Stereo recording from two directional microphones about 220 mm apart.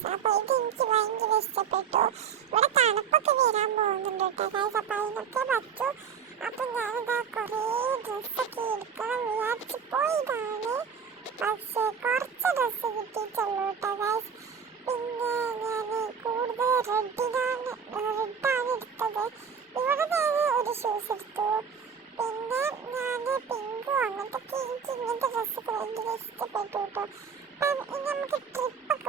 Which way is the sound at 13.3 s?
15° right (ahead or behind).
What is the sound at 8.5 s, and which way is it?
Child singing, 25° right (ahead or behind).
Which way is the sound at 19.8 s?
10° right (ahead or behind).